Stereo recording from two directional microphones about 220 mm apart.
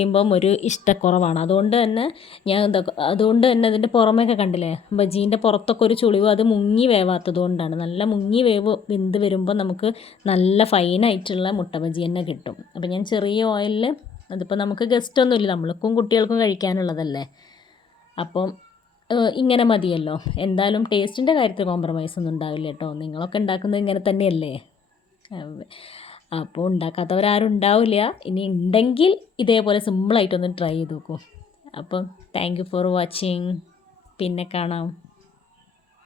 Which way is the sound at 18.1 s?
25° left (ahead or behind).